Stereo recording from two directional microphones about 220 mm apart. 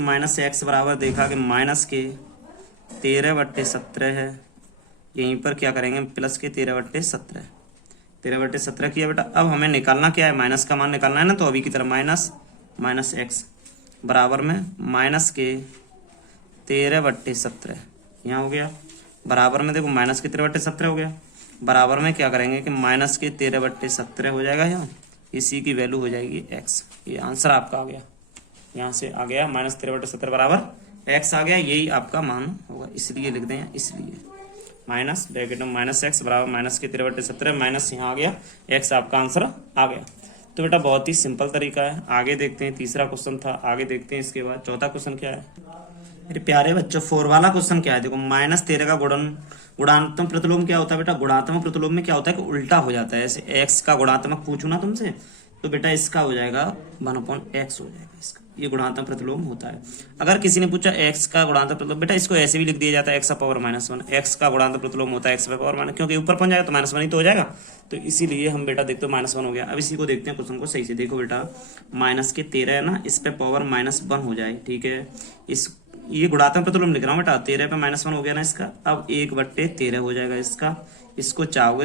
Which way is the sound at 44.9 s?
35° right (ahead or behind).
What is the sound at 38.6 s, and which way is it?
Speech, 40° right (ahead or behind).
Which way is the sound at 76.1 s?
50° right (ahead or behind).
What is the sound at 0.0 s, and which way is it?
Speech, 50° right (ahead or behind).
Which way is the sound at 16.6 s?
45° right (ahead or behind).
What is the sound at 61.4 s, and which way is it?
A man's voice, 50° right (ahead or behind).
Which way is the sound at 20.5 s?
50° right (ahead or behind).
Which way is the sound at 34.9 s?
40° right (ahead or behind).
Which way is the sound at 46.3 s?
50° right (ahead or behind).